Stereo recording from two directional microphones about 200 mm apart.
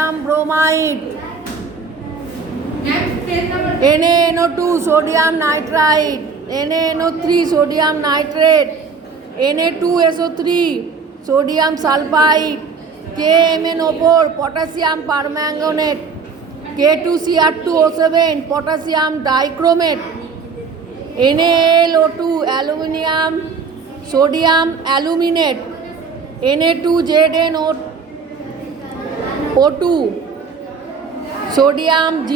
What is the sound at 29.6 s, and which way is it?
A man's voice, 20° right (ahead or behind).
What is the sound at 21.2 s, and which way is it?
A man's voice, 20° right (ahead or behind).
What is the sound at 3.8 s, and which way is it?
Speech, 20° right (ahead or behind).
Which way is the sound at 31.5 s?
20° right (ahead or behind).